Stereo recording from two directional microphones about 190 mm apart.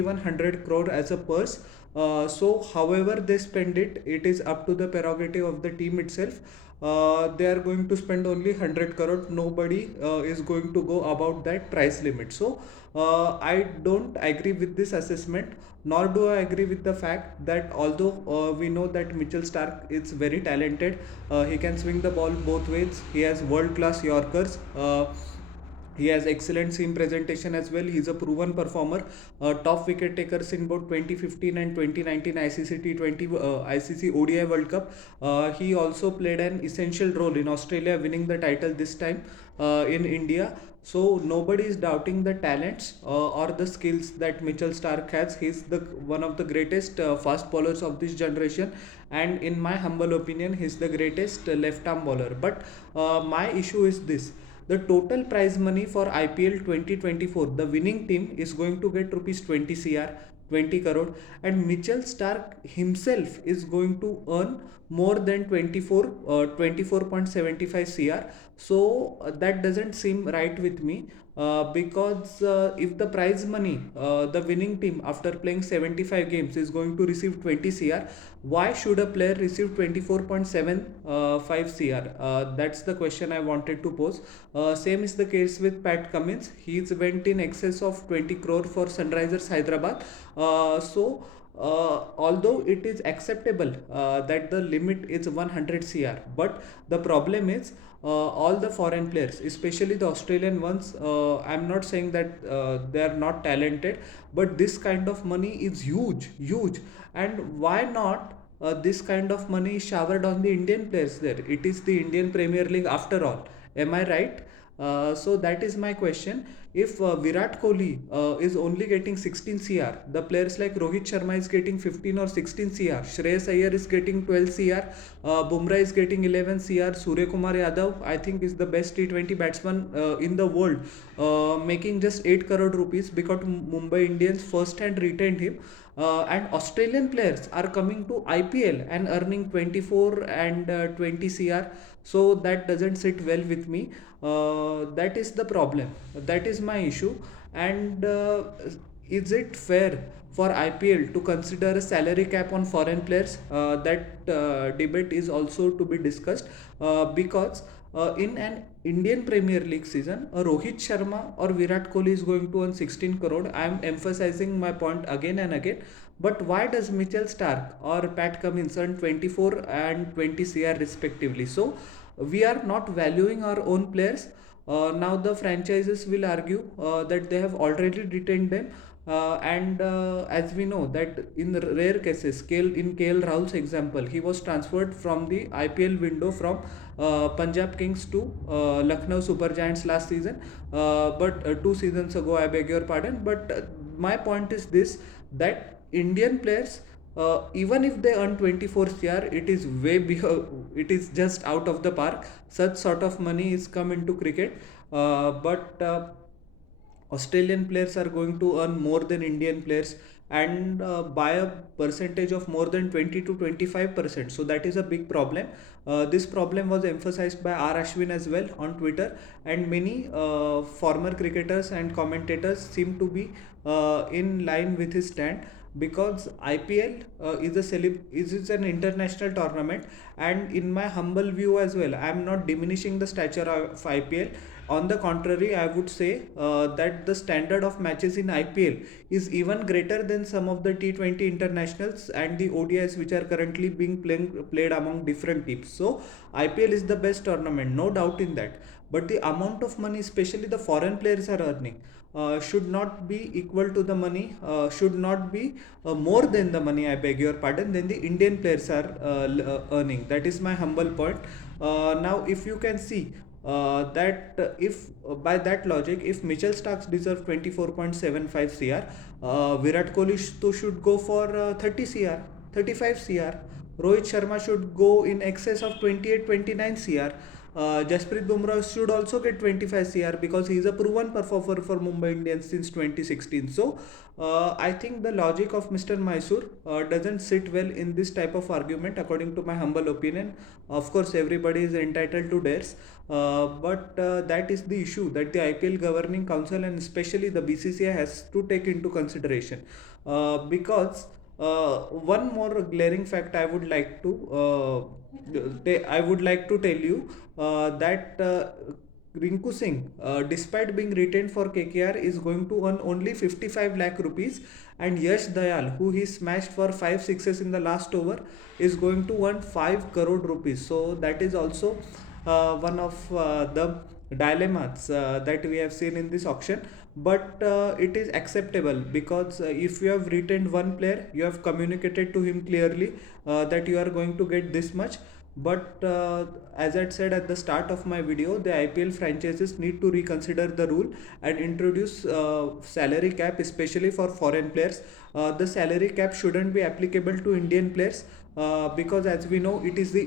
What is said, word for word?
one hundred crore as a purse. Uh, so however they spend it, it is up to the prerogative of the team itself. Uh, they are going to spend only one hundred crore. Nobody uh, is going to go about that price limit. So uh, I don't agree with this assessment, nor do I agree with the fact that although uh, we know that Mitchell Starc is very talented, uh, he can swing the ball both ways, he has world class Yorkers, uh, he has excellent seam presentation as well. He's a proven performer, uh, top wicket takers in both twenty fifteen and twenty nineteen I C C T twenty uh, I C C O D I World Cup. Uh, he also played an essential role in Australia winning the title this time uh, in India. So nobody is doubting the talents uh, or the skills that Mitchell Starc has. He's the one of the greatest uh, fast bowlers of this generation, and in my humble opinion, he's the greatest uh, left arm bowler. But uh, my issue is this. The total prize money for I P L twenty twenty-four, the winning team is going to get rupees twenty crore, twenty crore, and Mitchell Starc himself is going to earn more than twenty-four, uh, twenty-four point seven five crore. So uh, that doesn't seem right with me. Uh, because uh, if the prize money, uh, the winning team after playing seventy-five games is going to receive twenty crore, why should a player receive twenty-four point seven five crore? Uh, that's the question I wanted to pose. Uh, same is the case with Pat Cummins. He's went in excess of twenty crore for Sunrisers Hyderabad. Uh, so Uh, although it is acceptable uh, that the limit is one hundred crore, but the problem is uh, all the foreign players, especially the Australian ones, uh, I'm not saying that uh, they are not talented, but this kind of money is huge, huge. And why not uh, this kind of money is showered on the Indian players there? It is the Indian Premier League after all. Am I right? Uh, so that is my question. If uh, Virat Kohli uh, is only getting sixteen crore, the players like Rohit Sharma is getting fifteen or sixteen crore, Shreyas Iyer is getting twelve crore, uh, Bumrah is getting eleven crore, Surya Kumar Yadav I think is the best T twenty batsman uh, in the world, uh, making just eight crore rupees because Mumbai Indians first hand retained him. Uh, and Australian players are coming to I P L and earning twenty-four and uh, twenty crore. So that doesn't sit well with me. Uh, that is the problem. That is my issue. And uh, is it fair for I P L to consider a salary cap on foreign players? Uh, that uh, debate is also to be discussed uh, because uh, in an Indian Premier League season, a Rohit Sharma or Virat Kohli is going to earn sixteen crore. I am emphasizing my point again and again. But why does Mitchell Starc or Pat Cummins earn twenty-four and twenty crore respectively? So we are not valuing our own players. Uh, now the franchises will argue uh, that they have already retained them. Uh, and uh, as we know that in rare cases, K L, in K L Rahul's example, he was transferred from the I P L window from uh, Punjab Kings to uh, Lucknow Super Giants last season, uh, but uh, two seasons ago, I beg your pardon. But uh, my point is this, that Indian players, uh, even if they earn twenty-four crore, it is way beyond, it is just out of the park. Such sort of money is come into cricket, uh, but uh, Australian players are going to earn more than Indian players, and uh, by a percentage of more than twenty to twenty-five percent. So that is a big problem. Uh, this problem was emphasized by R Ashwin as well on Twitter, and many uh, former cricketers and commentators seem to be uh, in line with his stand, because I P L uh, is a celeb is, is an international tournament, and in my humble view as well, I am not diminishing the stature of I P L. On the contrary, I would say uh, that the standard of matches in I P L is even greater than some of the T twenty internationals and the O D Is which are currently being playing, played among different teams. So I P L is the best tournament, no doubt in that. But the amount of money, especially the foreign players are earning, uh, should not be equal to the money, uh, should not be uh, more than the money, I beg your pardon, than the Indian players are uh, earning. That is my humble point. Uh, now, if you can see, Uh, that uh, if uh, by that logic, if Mitchell Starks deserve twenty-four point seven five crore, uh, Virat Kohli sh- should go for uh, thirty crore, thirty-five crore. Rohit Sharma should go in excess of twenty-eight, twenty-nine crore. Uh, Jasprit Bumrah should also get twenty-five crore, because he is a proven performer for Mumbai Indians since twenty sixteen. So uh, I think the logic of Mister Mysore uh, doesn't sit well in this type of argument, according to my humble opinion. Of course, everybody is entitled to theirs, uh, but uh, that is the issue that the I P L governing council and especially the B C C I has to take into consideration, uh, because Uh, one more glaring fact I would like to uh, they- I would like to tell you, uh, that uh, Rinku Singh, uh, despite being retained for K K R, is going to earn only fifty-five lakh rupees, and Yash Dayal, who he smashed for five sixes in the last over, is going to earn five crore rupees. So that is also uh, one of uh, the dilemmas uh, that we have seen in this auction. But uh, it is acceptable, because uh, if you have retained one player, you have communicated to him clearly uh, that you are going to get this much. But uh, as I said at the start of my video, the I P L franchises need to reconsider the rule and introduce uh, salary cap, especially for foreign players. Uh, the salary cap shouldn't be applicable to Indian players, uh, because as we know, it is the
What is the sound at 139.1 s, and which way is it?
Speech, 5° left (ahead or behind).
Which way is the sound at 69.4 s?
5° left (ahead or behind).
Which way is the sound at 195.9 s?
5° left (ahead or behind).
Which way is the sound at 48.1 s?
5° left (ahead or behind).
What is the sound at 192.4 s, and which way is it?
Speech, 15° left (ahead or behind).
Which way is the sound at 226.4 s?
5° left (ahead or behind).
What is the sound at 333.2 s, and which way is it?
Speech, 5° left (ahead or behind).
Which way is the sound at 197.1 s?
40° left (ahead or behind).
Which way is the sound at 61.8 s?
5° left (ahead or behind).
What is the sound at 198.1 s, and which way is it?
Speech, 10° left (ahead or behind).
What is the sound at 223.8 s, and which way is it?
Speech, 5° left (ahead or behind).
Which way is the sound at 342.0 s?
40° left (ahead or behind).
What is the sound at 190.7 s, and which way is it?
Mantra, 5° left (ahead or behind).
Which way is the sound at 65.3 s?
5° left (ahead or behind).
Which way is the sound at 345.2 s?
5° left (ahead or behind).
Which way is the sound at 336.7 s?
10° left (ahead or behind).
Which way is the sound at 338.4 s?
10° left (ahead or behind).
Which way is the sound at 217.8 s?
10° left (ahead or behind).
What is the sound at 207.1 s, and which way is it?
Speech, 10° left (ahead or behind).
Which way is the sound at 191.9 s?
30° left (ahead or behind).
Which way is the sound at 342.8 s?
10° left (ahead or behind).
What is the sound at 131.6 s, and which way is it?
Speech, 5° left (ahead or behind).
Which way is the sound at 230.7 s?
10° left (ahead or behind).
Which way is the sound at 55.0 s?
5° left (ahead or behind).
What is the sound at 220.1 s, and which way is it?
A man's voice, 40° left (ahead or behind).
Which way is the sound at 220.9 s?
15° left (ahead or behind).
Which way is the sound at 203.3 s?
10° left (ahead or behind).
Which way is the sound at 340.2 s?
10° left (ahead or behind).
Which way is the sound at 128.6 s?
5° left (ahead or behind).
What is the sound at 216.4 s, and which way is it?
A man's voice, 35° left (ahead or behind).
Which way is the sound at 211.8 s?
5° left (ahead or behind).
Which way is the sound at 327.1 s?
10° left (ahead or behind).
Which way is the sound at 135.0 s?
10° left (ahead or behind).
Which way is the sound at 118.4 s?
5° left (ahead or behind).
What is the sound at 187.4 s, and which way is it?
Speech, 5° left (ahead or behind).